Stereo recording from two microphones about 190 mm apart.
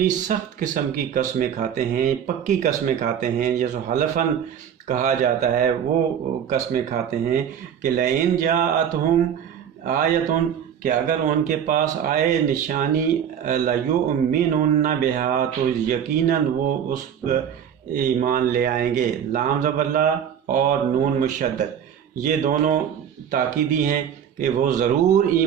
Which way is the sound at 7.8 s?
45° right (ahead or behind).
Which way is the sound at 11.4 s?
45° right (ahead or behind).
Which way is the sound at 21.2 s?
40° right (ahead or behind).